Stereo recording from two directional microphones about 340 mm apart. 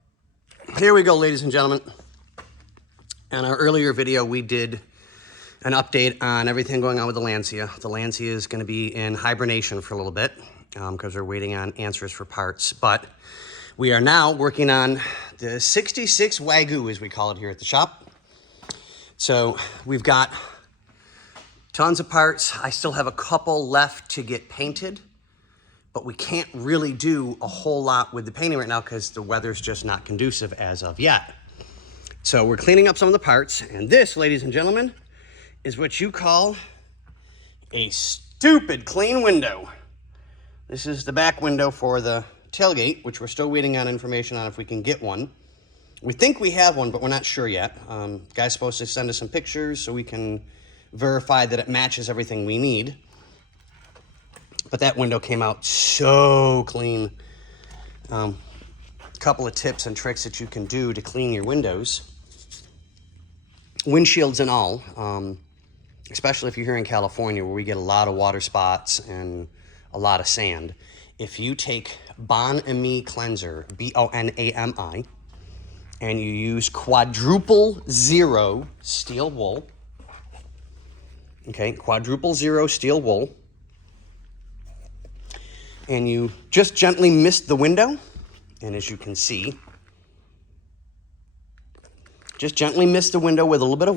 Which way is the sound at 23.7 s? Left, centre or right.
Centre.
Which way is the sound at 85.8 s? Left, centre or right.
Centre.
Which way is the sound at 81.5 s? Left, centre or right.
Centre.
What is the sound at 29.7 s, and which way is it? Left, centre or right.
Speech, left.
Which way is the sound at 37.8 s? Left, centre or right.
Centre.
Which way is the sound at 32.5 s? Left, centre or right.
Left.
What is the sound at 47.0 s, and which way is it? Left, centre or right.
Speech, centre.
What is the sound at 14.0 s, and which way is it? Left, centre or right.
Speech, centre.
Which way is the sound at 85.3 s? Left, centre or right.
Left.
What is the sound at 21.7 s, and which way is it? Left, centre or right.
Speech, centre.